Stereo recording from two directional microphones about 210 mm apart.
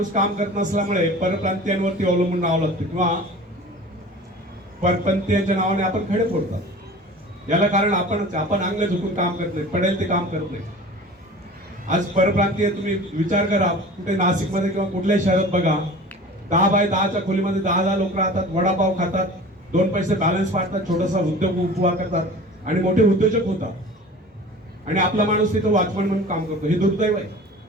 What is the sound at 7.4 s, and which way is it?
Speech, 35° right (ahead or behind).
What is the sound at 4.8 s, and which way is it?
Speech, 35° right (ahead or behind).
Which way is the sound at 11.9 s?
35° right (ahead or behind).